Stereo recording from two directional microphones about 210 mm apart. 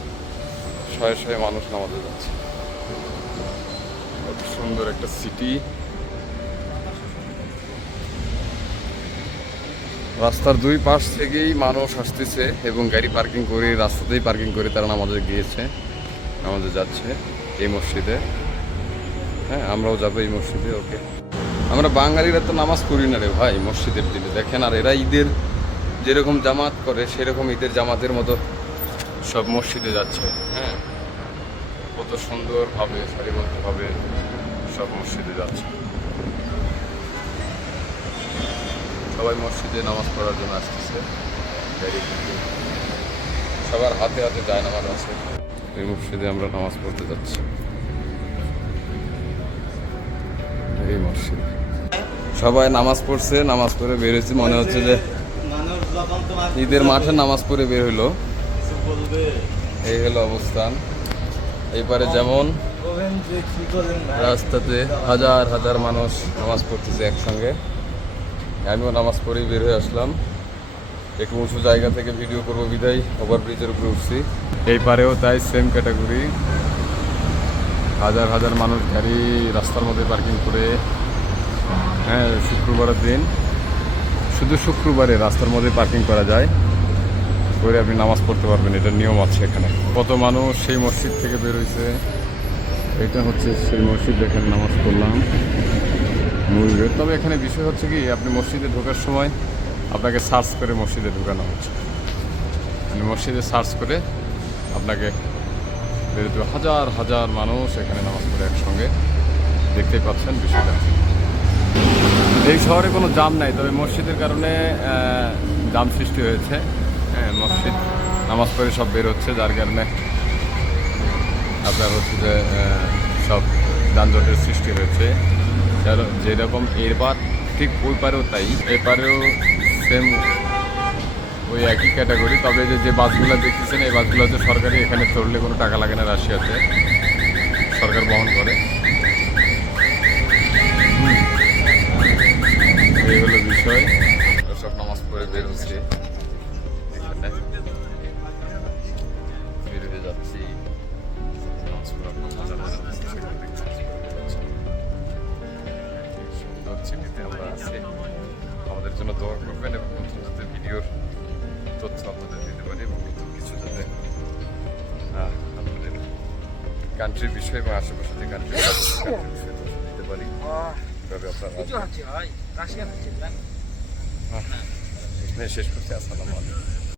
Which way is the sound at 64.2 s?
5° right (ahead or behind).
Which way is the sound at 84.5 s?
5° right (ahead or behind).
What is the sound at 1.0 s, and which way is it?
Speech, 10° right (ahead or behind).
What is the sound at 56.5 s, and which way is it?
A man's voice, 10° right (ahead or behind).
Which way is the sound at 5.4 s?
5° right (ahead or behind).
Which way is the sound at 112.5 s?
5° right (ahead or behind).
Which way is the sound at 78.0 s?
15° right (ahead or behind).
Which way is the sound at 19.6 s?
5° right (ahead or behind).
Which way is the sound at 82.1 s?
10° right (ahead or behind).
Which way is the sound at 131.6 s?
5° right (ahead or behind).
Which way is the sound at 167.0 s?
5° right (ahead or behind).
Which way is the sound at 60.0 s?
10° right (ahead or behind).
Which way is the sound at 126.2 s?
5° right (ahead or behind).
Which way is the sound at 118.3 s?
Centre (ahead or behind).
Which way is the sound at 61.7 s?
Centre (ahead or behind).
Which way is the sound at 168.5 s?
20° right (ahead or behind).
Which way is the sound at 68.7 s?
10° right (ahead or behind).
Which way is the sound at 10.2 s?
15° right (ahead or behind).